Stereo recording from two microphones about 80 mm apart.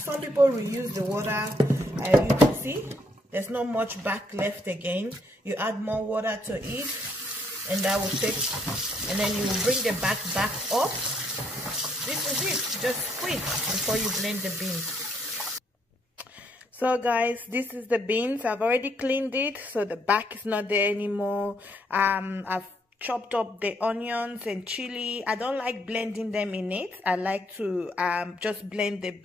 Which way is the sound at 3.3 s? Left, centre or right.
Right.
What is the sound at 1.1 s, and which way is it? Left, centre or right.
Speech, right.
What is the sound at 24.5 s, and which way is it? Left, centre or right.
A woman's voice, centre.